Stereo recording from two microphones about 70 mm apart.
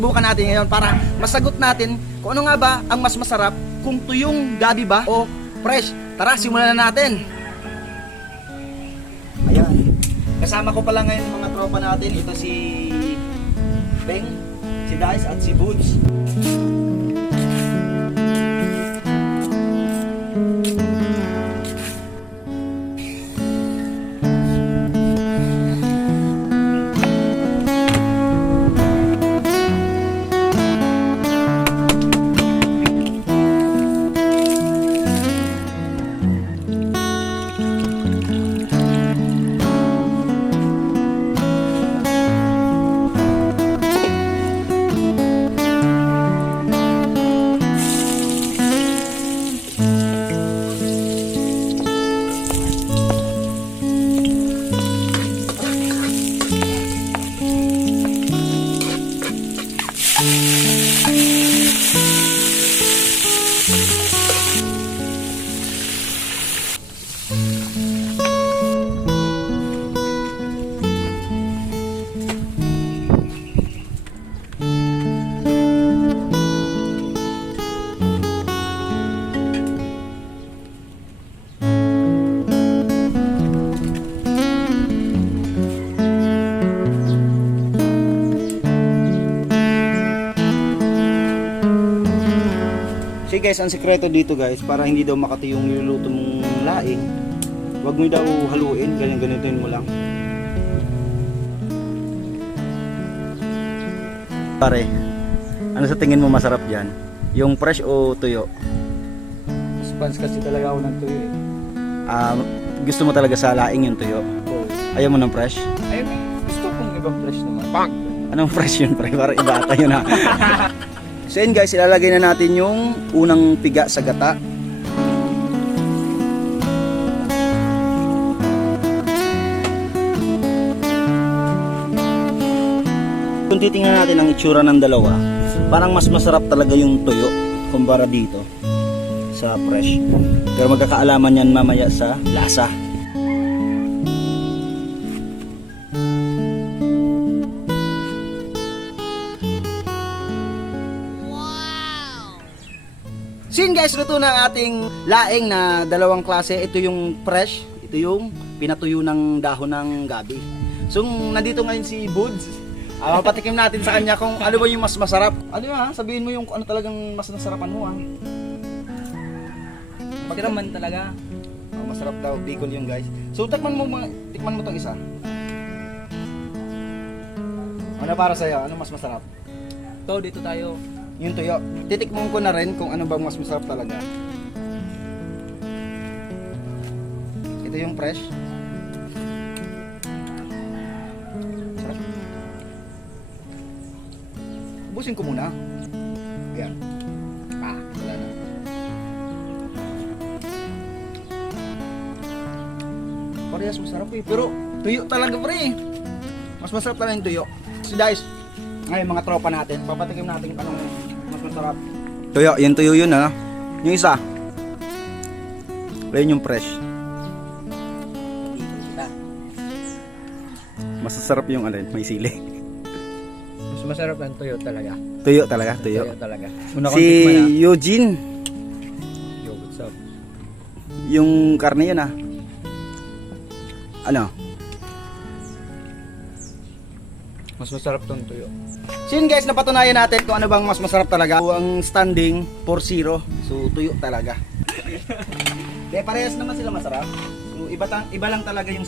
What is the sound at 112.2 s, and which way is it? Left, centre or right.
Speech, centre.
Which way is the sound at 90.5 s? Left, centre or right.
Centre.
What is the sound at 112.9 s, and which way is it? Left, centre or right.
Speech, centre.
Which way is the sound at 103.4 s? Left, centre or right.
Centre.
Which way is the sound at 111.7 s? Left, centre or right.
Centre.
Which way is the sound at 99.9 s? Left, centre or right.
Centre.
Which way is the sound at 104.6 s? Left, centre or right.
Centre.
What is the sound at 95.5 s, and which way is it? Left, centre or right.
Speech, centre.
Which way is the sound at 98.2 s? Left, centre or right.
Centre.